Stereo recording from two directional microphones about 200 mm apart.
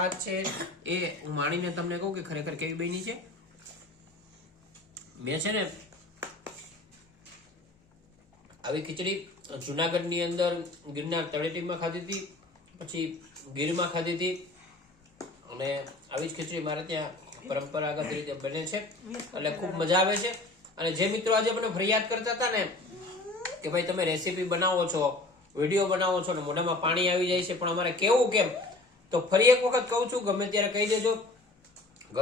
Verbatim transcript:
છે એ હું માણીને તમને કહું કે ખરેખર કેવી બની છે. મેં છે ને આવી ખીચડી જુનાગઢની અંદર ગિરનાર તળેટીમાં ખાધી હતી, પછી ગીરમાં ખાધી હતી, અને આવી જ ખીચડી મારે ત્યાં પરંપરાગત રીતે બને છે એટલે ખૂબ મજા આવે છે. અને જે મિત્રો આજે મને ફરિયાદ કરતા હતા ને કે ભાઈ તમે રેસીપી બનાવો છો, વિડીયો બનાવો છો ને મોઢામાં પાણી આવી જાય છે, પણ અમારે કેવું કેમ, તો ફરી એક વખત કહું છું, ગમે ત્યારે કહી દેજો.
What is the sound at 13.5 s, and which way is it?
Speech, 25° right (ahead or behind).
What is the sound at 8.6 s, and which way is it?
Speech, 25° right (ahead or behind).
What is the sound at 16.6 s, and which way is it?
Speech, 20° right (ahead or behind).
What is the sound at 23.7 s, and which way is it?
Speech, 20° right (ahead or behind).